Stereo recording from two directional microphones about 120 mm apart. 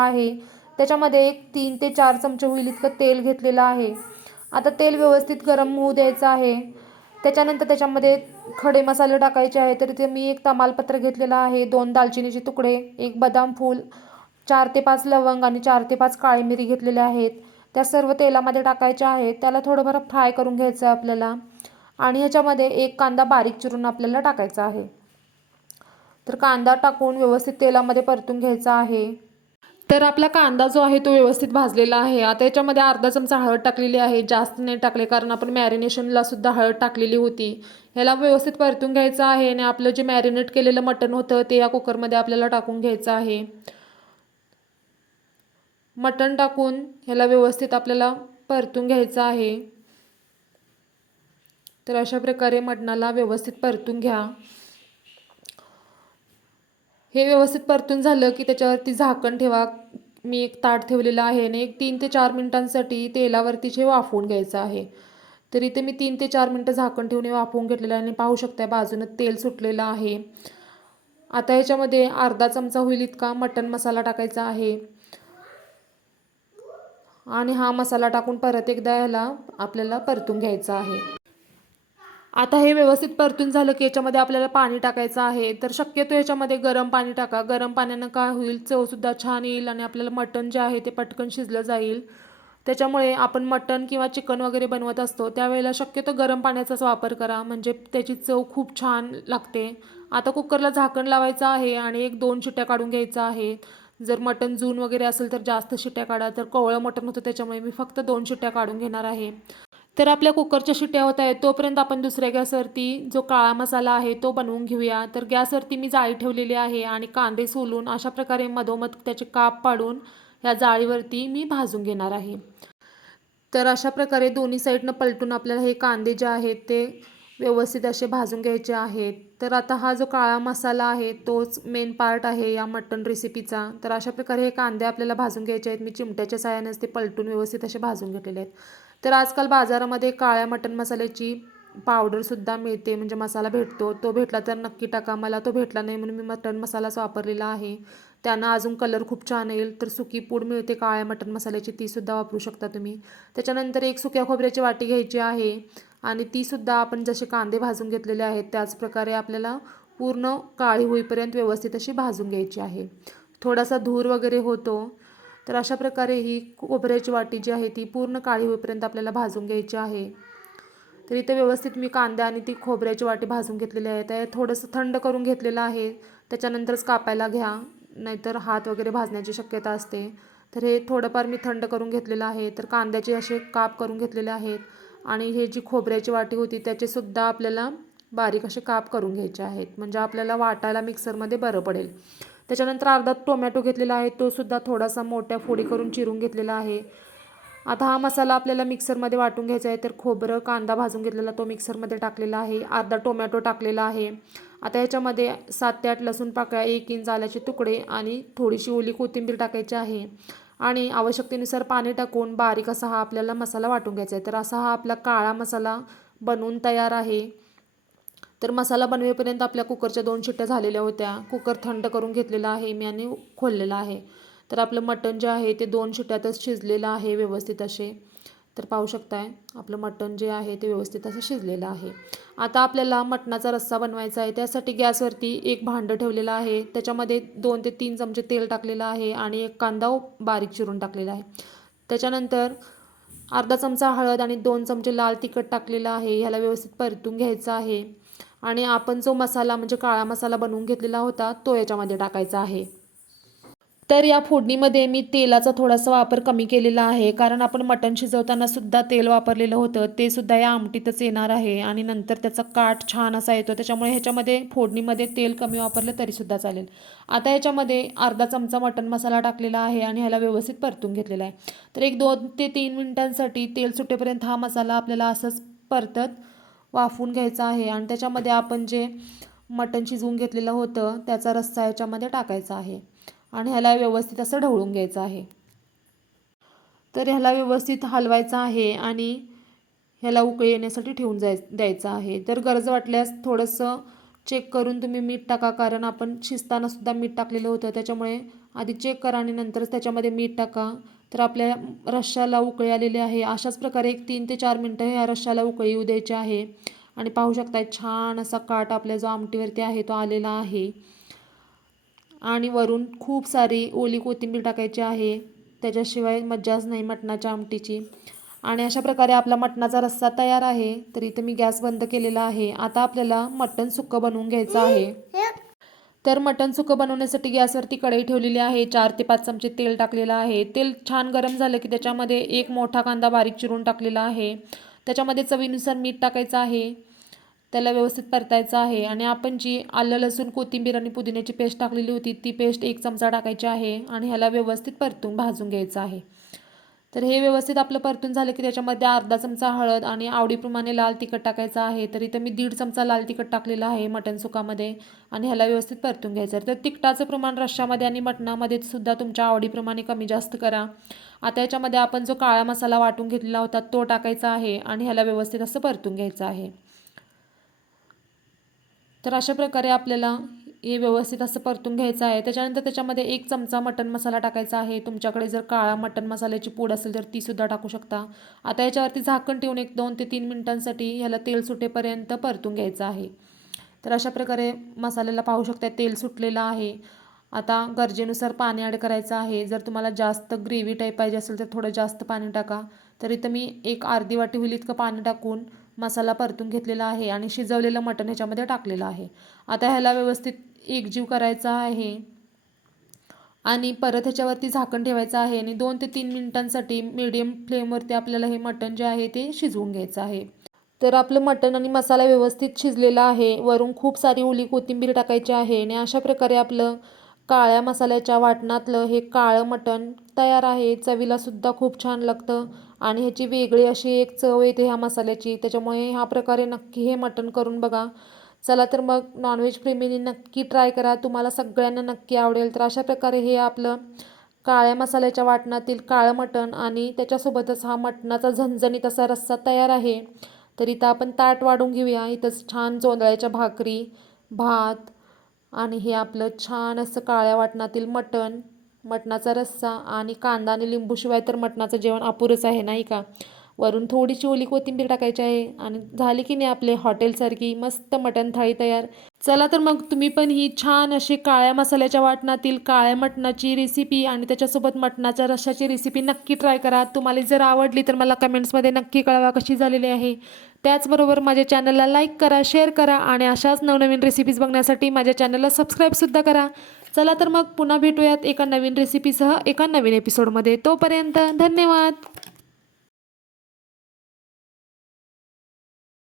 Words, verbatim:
आहे. त्याच्यामध्ये एक तीन ते चार चमचे होईल इतकं तेल घेतलेलं आहे. आता तेल व्यवस्थित गरम होऊ द्यायचं आहे. त्याच्यानंतर त्याच्यामध्ये खडे मसाले टाकायचे आहे. तर इथे मी एक तमालपत्र घेतलेलं आहे, दोन दालचिनीचे तुकडे, एक बदाम फूल, चार ते पाच लवंग आणि चार ते पाच काळी मिरी घेतलेल्या आहेत. त्या सर्व तेलामध्ये टाकायच्या आहेत. त्याला थोडंफार फ्राय करून घ्यायचं आहे आपल्याला. आणि ह्याच्यामध्ये एक कांदा बारीक चिरून आपल्याला टाकायचा आहे. तर कांदा टाकून व्यवस्थित तेलामध्ये परतून घ्यायचा आहे. तर आपला कांदा जो आहे तो व्यवस्थित भाजलेला आहे. आता याच्यामध्ये अर्धा चमचा हळद टाकलेली आहे, जास्त नाही टाकले कारण आपण मॅरिनेशनला सुद्धा हळद टाकलेली होती. ह्याला व्यवस्थित परतून घ्यायचं आहे आणि आपलं जे मॅरिनेट केलेलं मटण होतं ते या कुकरमध्ये आपल्याला टाकून घ्यायचं आहे. मटण टाकून ह्याला व्यवस्थित आपल्याला परतून घ्यायचं आहे. तर अशा प्रकारे मटणाला व्यवस्थित परतून घ्या. हे व्यवस्थित परतून झालं की त्याच्यावरती झाकण ठेवा. मी एक ताट ठेवलेलं आहे आणि एक तीन ते चार मिनिटांसाठी तेलावरती जे वाफवून घ्यायचं आहे. तर इथे मी तीन ते चार मिनटं झाकण ठेवून वाफवून घेतलेलं आहे आणि पाहू शकता बाजूनं तेल सुटलेलं आहे. आता ह्याच्यामध्ये अर्धा चमचा होईल इतका मटण मसाला टाकायचा आहे आणि हा मसाला टाकून परत एकदा ह्याला आपल्याला परतून घ्यायचा आहे. आता हे व्यवस्थित परतून झालं की याच्यामध्ये आपल्याला पाणी टाकायचं आहे. तर शक्यतो याच्यामध्ये गरम पाणी टाका. गरम पाण्यानं काय होईल, चवसुद्धा छान येईल आणि आपल्याला मटण जे आहे ते पटकन शिजलं जाईल. त्याच्यामुळे आपण मटण किंवा चिकन वगैरे बनवत असतो त्यावेळेला शक्यतो गरम पाण्याचाच वापर करा, म्हणजे त्याची चव खूप छान लागते. आता कुकरला झाकण लावायचं आहे आणि एक दोन शिट्ट्या काढून घ्यायचं आहे. जर मटण जून वगैरे असेल तर जास्त शिट्ट्या काढा. तर कोवळं मटण होतं त्याच्यामुळे मी फक्त दोन शिट्ट्या काढून घेणार आहे. तर आपल्या कुकरच्या शिट्ट्या होत आहेत तोपर्यंत आपण दुसऱ्या गॅसवरती जो काळा मसाला आहे तो बनवून घेऊया. तर गॅसवरती मी जाळी ठेवलेली आहे आणि कांदे सोलून अशा प्रकारे मधोमध त्याचे काप पाडून ह्या जाळीवरती मी भाजून घेणार आहे. तर अशा प्रकारे दोन्ही साईडनं पलटून आपल्याला हे कांदे जे आहेत ते व्यवस्थित असे भाजून घ्यायचे आहेत. तर आता हा जो काळा मसाला आहे तोच मेन पार्ट आहे या मटण रेसिपीचा. तर अशा प्रकारे हे कांदे आपल्याला भाजून घ्यायचे आहेत. मी चिमट्याच्या साहाय्यानेच ते पलटून व्यवस्थित असे भाजून घेतलेले आहेत. तर आजकाल बाजारामध्ये काळ्या मटण मसाल्याची पावडरसुद्धा मिळते, म्हणजे मसाला भेटतो. तो भेटला तर नक्की टाका. मला तो भेटला नाही म्हणून मी मटण मसालाच वापरलेला आहे. त्यानं अजून कलर खूप छान येईल. तर सुकी पूड मिळते काळ्या मटण मसाल्याची, तीसुद्धा वापरू शकता तुम्ही. त्याच्यानंतर एक सुक्या खोबऱ्याची वाटी घ्यायची आहे आणि तीसुद्धा आपण जसे कांदे भाजून घेतलेले आहेत त्याच प्रकारे आपल्याला पूर्ण काळी होईपर्यंत व्यवस्थित अशी भाजून घ्यायची आहे. थोडासा धूर वगैरे होतो. तर अशा प्रकारे ही खोबऱ्याची वाटी जी आहे ती पूर्ण काळी होईपर्यंत आपल्याला भाजून घ्यायची आहे. तर इथे व्यवस्थित मी कांदा आणि ती खोबऱ्याची वाटी भाजून घेतलेली आहे. त्या थोडंसं थंड करून घेतलेलं आहे. त्याच्यानंतरच कापायला घ्या, नाहीतर हात वगैरे भाजण्याची शक्यता असते. तर हे थोडंफार मी थंड करून घेतलेलं आहे. तर कांद्याचे असे काप करून घेतलेले आहेत आणि हे जी खोबऱ्याची वाटी होती त्याचेसुद्धा आपल्याला बारीक असे काप करून घ्यायचे आहेत, म्हणजे आपल्याला वाटायला मिक्सरमध्ये बरं पडेल. त्याच्यानंतर अर्धा टोमॅटो घेतलेला आहे, तो सुद्धा थोडासा मोठ्या फोडी करून चिरून घेतलेला आहे. आता हा मसाला आपल्याला मिक्सरमध्ये वाटून घ्यायचा आहे. तर खोबरं कांदा भाजून घेतलेला तो मिक्सरमध्ये टाकलेला आहे. अर्धा टोमॅटो टाकलेला आहे. आता याच्यामध्ये सात ते आठ लसूण पाकळ्या, एक इंच आल्याचे तुकडे आणि थोडीशी ओली कोथिंबीर टाकायची आहे आणि आवश्यकतेनुसार पाणी टाकून बारीक असा हा आपल्याला मसाला वाटून घ्यायचा आहे. तर असा हा आपला काळा मसाला बनवून तयार आहे. तर मसाला बनवेपर्यंत आपल्या कुकरच्या दोन शिट्ट्या झालेल्या होत्या. कुकर थंड करून घेतलेला आहे मी आणि खोललेला आहे. तर आपलं मटण जे आहे ते दोन शिट्ट्यातच शिजलेलं आहे व्यवस्थित असे. तर पाहू शकताय आपलं मटण जे आहे ते व्यवस्थित असं शिजलेलं आहे. आता आपल्याला मटणाचा रस्सा बनवायचा आहे. त्यासाठी गॅसवरती एक भांडं ठेवलेलं आहे. त्याच्यामध्ये दोन ते तीन चमचे तेल टाकलेलं आहे आणि एक कांदा बारीक चिरून टाकलेला आहे. त्याच्यानंतर अर्धा चमचा हळद आणि दोन चमचे लाल तिखट टाकलेलं आहे. ह्याला व्यवस्थित परतून घ्यायचं आहे आणि आपण जो मसाला म्हणजे काळा मसाला बनवून घेतलेला होता तो याच्यामध्ये टाकायचा आहे. तर या फोडणीमध्ये मी तेलाचा थोडासा वापर कमी केलेला आहे, कारण आपण मटण शिजवताना सुद्धा तेल वापरलेलं होतं, ते सुद्धा या आमटीतच येणार आहे आणि नंतर त्याचा काठ छान असा येतो, त्याच्यामुळे ह्याच्यामध्ये फोडणीमध्ये तेल कमी वापरलं तरीसुद्धा चालेल। आता ह्याच्यामध्ये अर्धा चमचा मटण मसाला टाकलेला आहे आणि ह्याला व्यवस्थित परतून घेतलेला आहे। तर एक दोन ते तीन मिनिटांसाठी तेल सुटेपर्यंत हा मसाला आपल्याला असंच परतत वाफवून घ्यायचा आहे आणि त्याच्यामध्ये आपण जे मटण शिजवून घेतलेलं होतं त्याचा रस्सा ह्याच्यामध्ये टाकायचा आहे आणि ह्याला व्यवस्थित असं ढवळून घ्यायचं आहे। तर ह्याला व्यवस्थित हलवायचं आहे आणि ह्याला उकळी येण्यासाठी ठेवून जाय द्यायचं आहे। तर गरज वाटल्यास थोडंसं चेक करून तुम्ही मीठ टाका, कारण आपण शिजताना सुद्धा मीठ टाकलेलं होतं, त्याच्यामुळे आधी चेक करा आणि नंतरच त्याच्यामध्ये मीठ टाका। तर आपल्या रश्श्याला उकळी आलेली आहे। अशाच प्रकारे एक तीन ते चार मिनटं ह्या रश्श्याला उकळी येऊ द्यायची आहे आणि पाहू शकता छान असा काठ आपल्या जो आमटीवरती आहे तो आलेला आहे आणि वरून खूप सारी ओली कोथिंबीर टाकायची आहे, त्याच्याशिवाय मज्जाच नाही मटणाच्या आमटीची। आणि अशा प्रकारे आपला मटणाचा रस्सा तयार आहे। तर इथे मी गॅस बंद केलेला आहे। आता आपल्याला मटण सुक्कं बनवून घ्यायचं आहे। तर मटण सुक्कं बनवण्यासाठी गॅसवरती कढई ठेवलेली आहे, चार ते पाच चमचे तेल टाकलेलं आहे। तेल छान गरम झालं की त्याच्यामध्ये एक मोठा कांदा बारीक चिरून टाकलेला आहे, त्याच्यामध्ये चवीनुसार मीठ टाकायचं आहे, त्याला व्यवस्थित परतायचं आहे आणि आपण जी आलं लसूण कोथिंबीर आणि पुदिन्याची पेस्ट टाकलेली होती ती पेस्ट एक चमचा टाकायची आहे आणि ह्याला व्यवस्थित परतून भाजून घ्यायचं आहे। तर हे व्यवस्थित आपलं परतून झालं की त्याच्यामध्ये अर्धा चमचा हळद आणि आवडीप्रमाणे लाल तिखट टाकायचं आहे। तर इथं मी दीड चमचा लाल तिखट टाकलेलं आहे मटण सुक्कामध्ये आणि ह्याला व्यवस्थित परतून घ्यायचं आहे। तर तिखटाचं प्रमाण रश्श्यामध्ये आणि मटणामध्ये सुद्धा तुमच्या आवडीप्रमाणे कमी जास्त करा। आता याच्यामध्ये आपण जो काळा मसाला वाटून घेतलेला होता तो टाकायचा आहे आणि ह्याला व्यवस्थित असं परतून घ्यायचं आहे। तर अशा प्रकारे आपल्याला हे व्यवस्थित असं परतून घ्यायचं आहे। त्याच्यानंतर त्याच्यामध्ये एक चमचा मटण मसाला टाकायचा आहे, तुमच्याकडे जर काळा मटण मसाल्याची पूड असेल तर ती सुद्धा टाकू शकता। आता याच्यावरती झाकण ठेवून एक दोन ते तीन मिनिटांसाठी ह्याला तेल सुटेपर्यंत परतून घ्यायचं आहे। तर अशा प्रकारे मसाल्याला पाहू शकता तेल सुटलेलं आहे। आता गरजेनुसार पाणी ॲड करायचं आहे, जर तुम्हाला जास्त ग्रेव्ही टाईप पाहिजे असेल तर थोडं जास्त पाणी टाका। तर इथं मी एक अर्धी वाटी होईल इतकं पाणी टाकून मसाला परतून घेतलेला आहे आणि शिजवलेलं मटण ह्याच्यामध्ये टाकलेलं आहे। आता ह्याला व्यवस्थित एकजीव करायचा आहे आणि परत ह्याच्यावरती झाकण ठेवायचं आहे आणि दोन ते तीन मिनिटांसाठी मीडियम फ्लेमवरती आपल्याला हे मटण जे आहे ते शिजवून घ्यायचं आहे। तर आपलं मटण आणि मसाला व्यवस्थित शिजलेला आहे, वरून खूप सारी ओली कोथिंबीर टाकायची आहे आणि अशा प्रकारे आपलं काळ्या मसाल्याच्या वाटणातलं हे काळं मटण तयार आहे। चवीला सुद्धा खूप छान लागतं आणि ह्याची वेगळी अशी एक चव येते ह्या मसाल्याची, त्याच्यामुळे ह्या प्रकारे नक्की हे मटण करून बघा। चला तर मग नॉनव्हेज प्रेमींनी नक्की ट्राय करा, तुम्हाला सगळ्यांना नक्की आवडेल। तर अशा प्रकारे हे आपलं काळ्या मसाल्याच्या वाटणातील काळं मटण आणि त्याच्यासोबतच हा मटणाचा झणझणीत असा रस्सा तयार आहे। तर इथं आपण ताट वाढून घेऊया। इथंच छान जोंधळ्याच्या भाकरी, भात आणि हे आपलं छान असं काळ्या वाटणातील मटण, मटणाचा रस्सा आणि कांदा आणि लिंबूशिवाय तर मटणाचं जेवण अपुरंच आहे नाही का। वरून थोडीशी ओली कोथिंबीर टाकायची आहे आणि झाली की नाही आपले हॉटेलसारखी मस्त मटण थाळी तयार। चला तर मग तुम्ही पण ही छान अशी काळ्या मसाल्याच्या वाटणातील काळ्या मटणाची रेसिपी आणि त्याच्यासोबत मटणाच्या रश्शाची रेसिपी नक्की ट्राय करा। तुम्हाला जर आवडली तर मला कमेंट्समध्ये नक्की कळवा कशी झालेली आहे। त्याचबरोबर माझ्या चॅनलला लाईक करा, शेअर करा आणि अशाच नवनवीन रेसिपीज बघण्यासाठी माझ्या चॅनलला सबस्क्राईबसुद्धा करा। चला तर मग पुन्हा भेटूयात एका नवीन रेसिपीसह एका नवीन एपिसोडमध्ये। तोपर्यंत धन्यवाद।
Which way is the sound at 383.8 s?
30° right (ahead or behind).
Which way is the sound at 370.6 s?
40° right (ahead or behind).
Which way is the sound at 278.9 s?
15° right (ahead or behind).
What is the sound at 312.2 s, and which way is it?
A woman's voice, 35° right (ahead or behind).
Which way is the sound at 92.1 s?
25° right (ahead or behind).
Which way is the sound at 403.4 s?
35° right (ahead or behind).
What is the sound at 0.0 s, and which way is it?
A woman's voice, 35° right (ahead or behind).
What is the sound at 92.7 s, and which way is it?
Speech, 25° right (ahead or behind).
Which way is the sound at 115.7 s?
45° right (ahead or behind).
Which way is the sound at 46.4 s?
35° right (ahead or behind).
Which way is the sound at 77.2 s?
30° right (ahead or behind).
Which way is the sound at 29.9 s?
90° right.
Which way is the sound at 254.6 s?
45° right (ahead or behind).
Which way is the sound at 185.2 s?
30° right (ahead or behind).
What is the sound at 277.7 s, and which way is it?
Speech, 30° right (ahead or behind).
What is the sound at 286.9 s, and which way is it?
A woman's voice, 25° right (ahead or behind).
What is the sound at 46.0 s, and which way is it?
A woman's voice, 40° right (ahead or behind).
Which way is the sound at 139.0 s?
30° right (ahead or behind).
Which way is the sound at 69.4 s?
35° right (ahead or behind).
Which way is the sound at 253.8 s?
50° right (ahead or behind).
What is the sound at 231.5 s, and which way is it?
Speech, 35° right (ahead or behind).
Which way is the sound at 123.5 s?
30° right (ahead or behind).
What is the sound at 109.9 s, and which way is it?
Speech, 90° right.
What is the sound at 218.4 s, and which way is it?
A woman's voice, 30° right (ahead or behind).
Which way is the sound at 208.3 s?
25° right (ahead or behind).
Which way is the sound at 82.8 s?
35° right (ahead or behind).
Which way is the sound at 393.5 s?
30° right (ahead or behind).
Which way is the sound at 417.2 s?
40° right (ahead or behind).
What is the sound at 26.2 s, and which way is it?
A woman's voice, 35° right (ahead or behind).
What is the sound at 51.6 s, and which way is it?
A woman's voice, 35° right (ahead or behind).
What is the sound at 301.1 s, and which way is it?
A woman's voice, 40° right (ahead or behind).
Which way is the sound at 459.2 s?
75° right (ahead or behind).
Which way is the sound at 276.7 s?
30° right (ahead or behind).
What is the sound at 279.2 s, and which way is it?
Speech, 30° right (ahead or behind).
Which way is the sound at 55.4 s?
35° right (ahead or behind).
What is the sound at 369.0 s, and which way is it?
Speech, 45° right (ahead or behind).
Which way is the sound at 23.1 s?
35° right (ahead or behind).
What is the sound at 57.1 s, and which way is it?
A woman's voice, 35° right (ahead or behind).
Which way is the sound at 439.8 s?
40° right (ahead or behind).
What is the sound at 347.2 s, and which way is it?
Speech, 35° right (ahead or behind).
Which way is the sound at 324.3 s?
40° right (ahead or behind).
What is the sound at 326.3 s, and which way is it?
A woman's voice, 30° right (ahead or behind).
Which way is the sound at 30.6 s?
50° right (ahead or behind).